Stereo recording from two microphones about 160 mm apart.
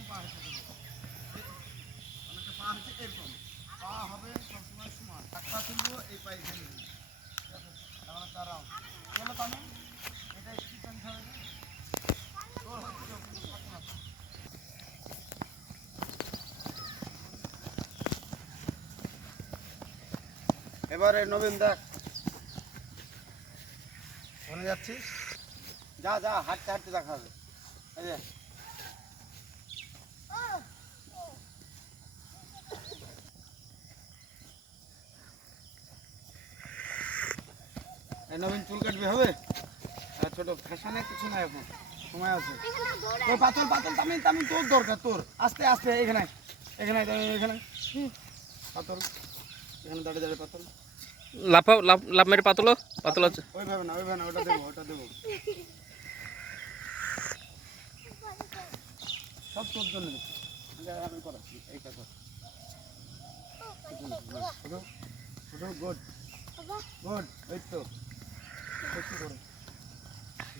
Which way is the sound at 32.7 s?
40° left (ahead or behind).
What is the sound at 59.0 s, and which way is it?
Horse, 25° left (ahead or behind).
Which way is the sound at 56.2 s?
5° left (ahead or behind).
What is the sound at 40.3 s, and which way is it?
Speech, 90° right.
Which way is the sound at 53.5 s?
70° right (ahead or behind).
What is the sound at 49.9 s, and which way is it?
Speech, 65° right (ahead or behind).